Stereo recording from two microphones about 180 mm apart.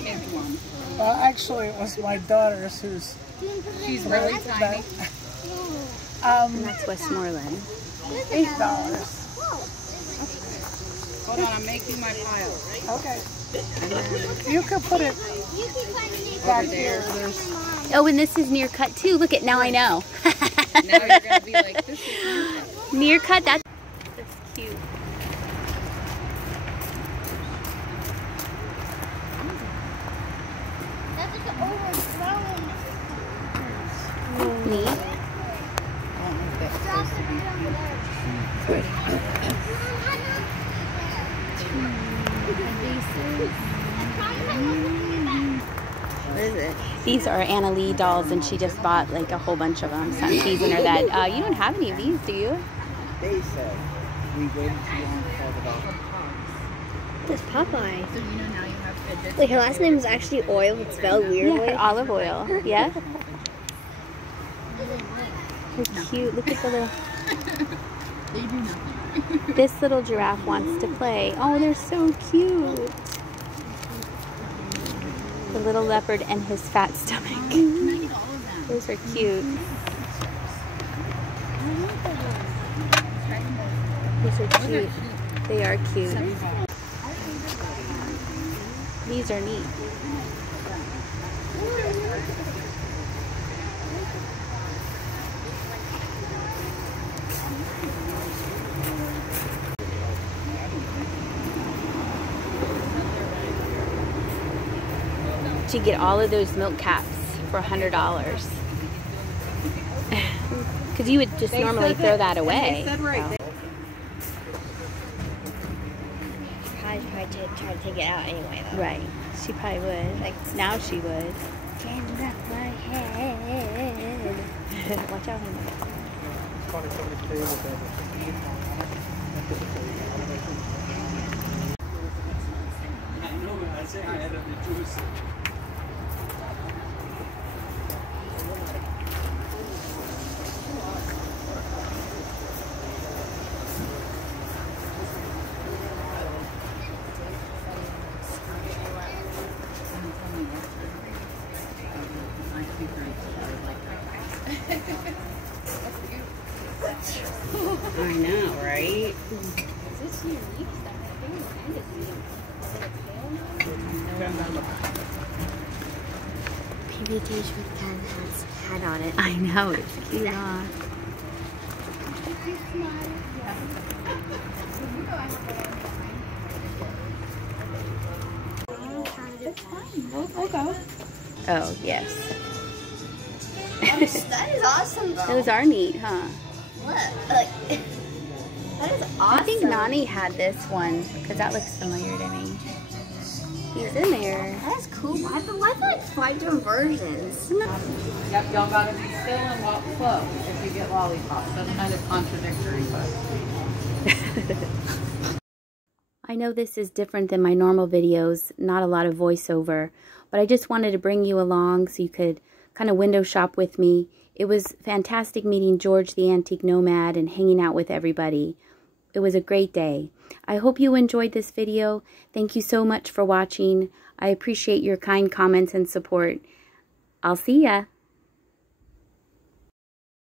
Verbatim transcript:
Well, actually, it was my daughter's who's... She's really tiny. um, and that's Westmoreland. Eight dollars. Hold on, I'm making my pile. Okay. You could put it back there. There's... Oh, and this is near cut too. Look at now I know. Now you're gonna be like, this is near cut. That's that's cute. That's just overgrown. Neat. I don't think that's supposed to be good. What is it? These are Anna Lee dolls, and she just bought like a whole bunch of them. So I'm teasing her that uh, you don't have any of these, do you? They said we waited too long to talk about them. That's Popeye. So you know now you have fidgets. Wait, her last name is actually Oil. It's spelled weirdly. Yeah, olive oil. Yeah. They're cute. Look at the little. They do nothing. This little giraffe wants to play. Oh, they're so cute. The little leopard and his fat stomach. Those are cute. These are cute. They are cute. These are neat. You get all of those milk caps for a hundred dollars. Because you would just they normally throw that, that away. Right so. She'd probably try to, try to take it out anyway, though. Right. She probably would. Like now she would. Get off my head. Watch out. I know, right? Is this unique stuff? I think it's kind of unique. P B T's with pen has hat on it. I know, it's cute, huh? It's fine. We'll, we'll go. Oh, yes. That is awesome, though. Those are neat, huh? Look, look. That is awesome. I think Nani had this one because that looks familiar to me. He's in there. That's cool. Why the why like five different versions? Yep, y'all gotta be still and walk slow if you get lollipops. That's kind of contradictory, but. I know this is different than my normal videos, not a lot of voiceover, but I just wanted to bring you along so you could kind of window shop with me. It was fantastic meeting George the Antique Nomad and hanging out with everybody. It was a great day. I hope you enjoyed this video. Thank you so much for watching. I appreciate your kind comments and support. I'll see ya.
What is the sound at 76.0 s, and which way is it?
A woman's voice, 5° left (ahead or behind).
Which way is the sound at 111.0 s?
5° left (ahead or behind).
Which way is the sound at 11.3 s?
65° left (ahead or behind).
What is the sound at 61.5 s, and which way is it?
Speech, 10° left (ahead or behind).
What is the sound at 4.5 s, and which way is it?
Speech, 75° left (ahead or behind).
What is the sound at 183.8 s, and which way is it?
Music, 10° left (ahead or behind).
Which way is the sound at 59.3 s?
35° right (ahead or behind).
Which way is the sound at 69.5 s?
15° left (ahead or behind).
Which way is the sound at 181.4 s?
10° left (ahead or behind).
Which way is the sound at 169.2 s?
10° left (ahead or behind).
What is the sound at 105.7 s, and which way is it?
Speech, centre (ahead or behind).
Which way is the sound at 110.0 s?
Centre (ahead or behind).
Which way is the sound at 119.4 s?
5° left (ahead or behind).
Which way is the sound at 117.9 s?
40° left (ahead or behind).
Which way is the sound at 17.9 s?
Centre (ahead or behind).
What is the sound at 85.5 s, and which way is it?
A woman's voice, 15° left (ahead or behind).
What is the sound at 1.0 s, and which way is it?
Speech, 25° right (ahead or behind).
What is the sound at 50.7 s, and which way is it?
Speech, centre (ahead or behind).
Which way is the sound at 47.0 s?
5° left (ahead or behind).